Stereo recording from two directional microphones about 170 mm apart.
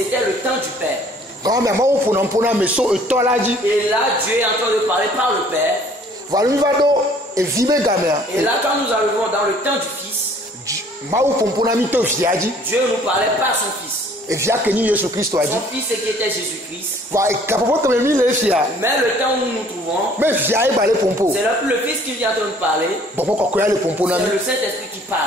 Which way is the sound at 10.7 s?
20° right (ahead or behind).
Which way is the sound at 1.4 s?
20° right (ahead or behind).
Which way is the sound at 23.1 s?
10° right (ahead or behind).